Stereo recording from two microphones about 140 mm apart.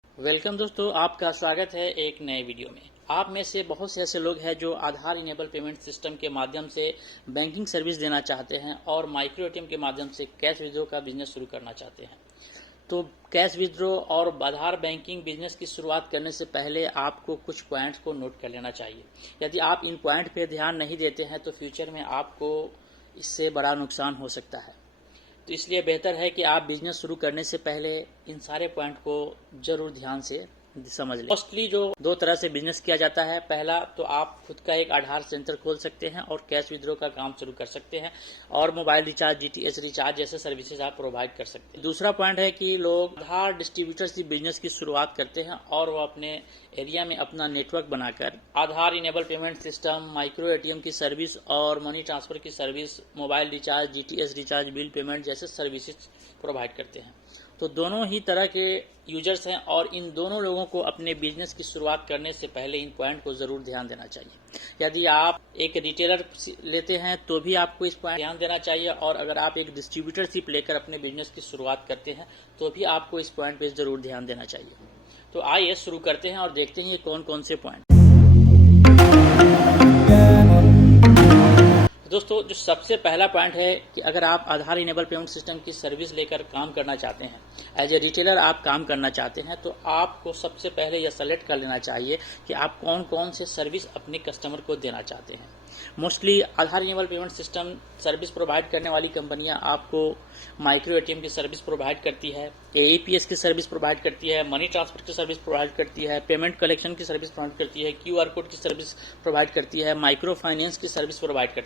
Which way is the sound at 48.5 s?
40° left (ahead or behind).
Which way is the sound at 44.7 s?
15° left (ahead or behind).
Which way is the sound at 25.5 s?
40° left (ahead or behind).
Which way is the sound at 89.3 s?
25° left (ahead or behind).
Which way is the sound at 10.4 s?
20° left (ahead or behind).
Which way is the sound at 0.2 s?
25° left (ahead or behind).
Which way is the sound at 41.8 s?
25° left (ahead or behind).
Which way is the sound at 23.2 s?
30° left (ahead or behind).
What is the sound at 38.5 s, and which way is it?
A man's voice, 15° left (ahead or behind).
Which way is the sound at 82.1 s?
35° left (ahead or behind).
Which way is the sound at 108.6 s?
30° left (ahead or behind).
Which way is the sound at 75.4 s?
40° left (ahead or behind).